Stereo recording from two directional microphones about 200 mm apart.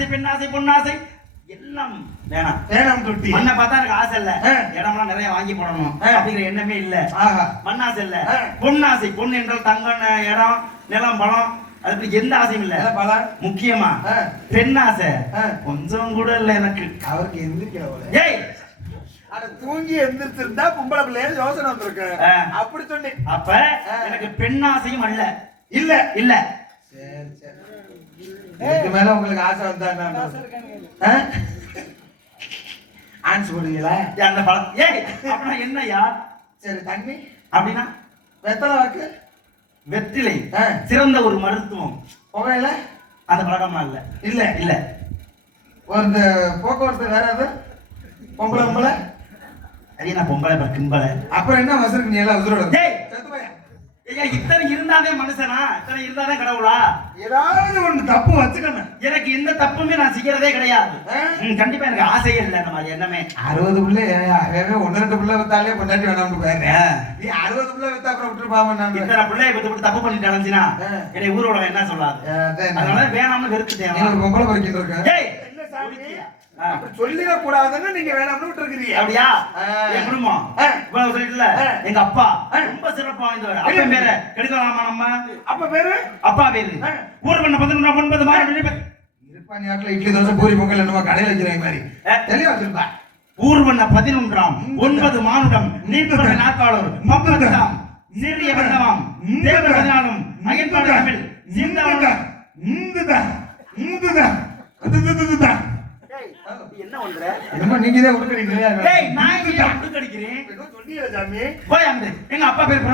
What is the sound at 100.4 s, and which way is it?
A man's voice, 35° left (ahead or behind).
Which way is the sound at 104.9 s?
35° left (ahead or behind).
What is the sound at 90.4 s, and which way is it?
A man's voice, 35° left (ahead or behind).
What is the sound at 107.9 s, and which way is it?
A man's voice, 35° left (ahead or behind).